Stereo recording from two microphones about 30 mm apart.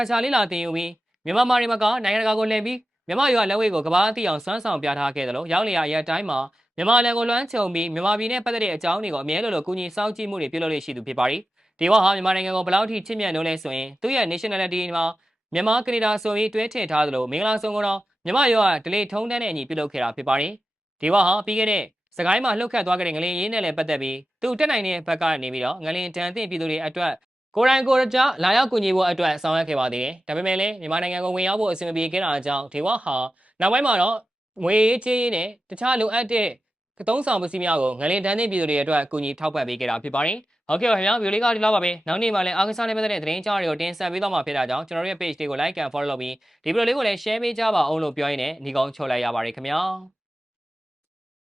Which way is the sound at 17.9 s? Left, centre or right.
Right.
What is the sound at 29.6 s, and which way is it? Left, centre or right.
Speech, right.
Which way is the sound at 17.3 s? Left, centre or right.
Centre.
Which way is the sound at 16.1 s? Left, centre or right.
Centre.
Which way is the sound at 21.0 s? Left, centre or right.
Right.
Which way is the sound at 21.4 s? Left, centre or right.
Right.